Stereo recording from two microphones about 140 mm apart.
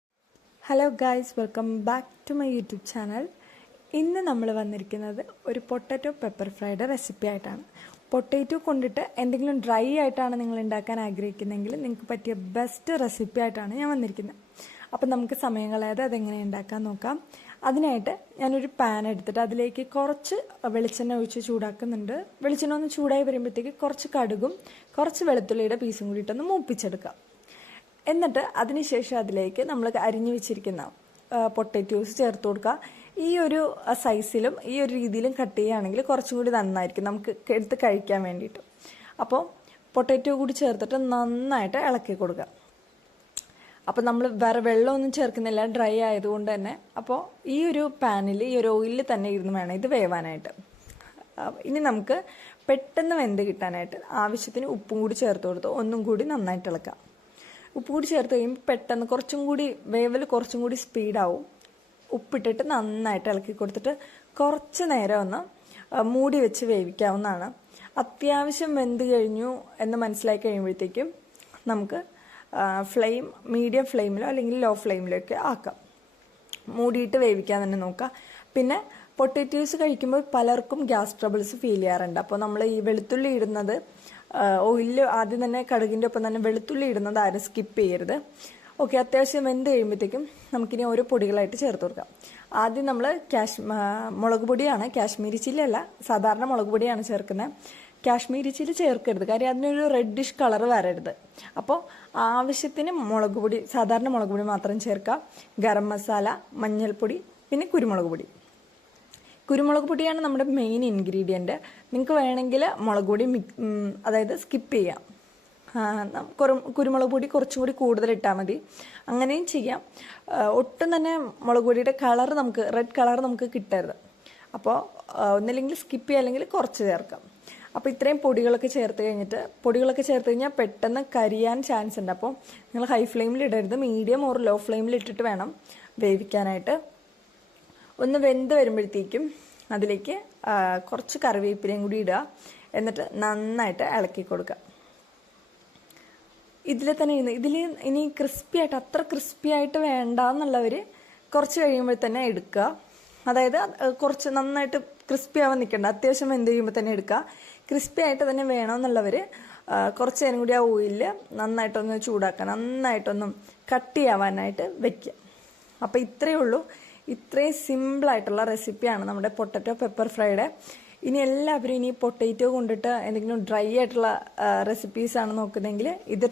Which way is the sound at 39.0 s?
10° left (ahead or behind).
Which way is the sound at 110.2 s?
10° left (ahead or behind).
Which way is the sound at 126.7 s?
15° left (ahead or behind).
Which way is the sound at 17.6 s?
15° left (ahead or behind).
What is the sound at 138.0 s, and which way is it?
A woman's voice, 10° left (ahead or behind).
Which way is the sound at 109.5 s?
10° left (ahead or behind).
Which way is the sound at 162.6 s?
5° left (ahead or behind).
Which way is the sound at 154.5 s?
10° left (ahead or behind).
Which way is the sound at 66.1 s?
10° left (ahead or behind).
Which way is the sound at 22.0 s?
10° left (ahead or behind).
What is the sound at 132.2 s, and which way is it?
A woman's voice, 10° left (ahead or behind).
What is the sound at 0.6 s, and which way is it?
A woman's voice, 25° left (ahead or behind).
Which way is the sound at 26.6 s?
20° left (ahead or behind).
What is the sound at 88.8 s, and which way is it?
A woman's voice, 15° left (ahead or behind).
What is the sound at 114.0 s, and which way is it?
A woman's voice, 10° left (ahead or behind).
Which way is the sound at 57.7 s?
10° left (ahead or behind).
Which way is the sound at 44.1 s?
Centre (ahead or behind).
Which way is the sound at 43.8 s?
10° left (ahead or behind).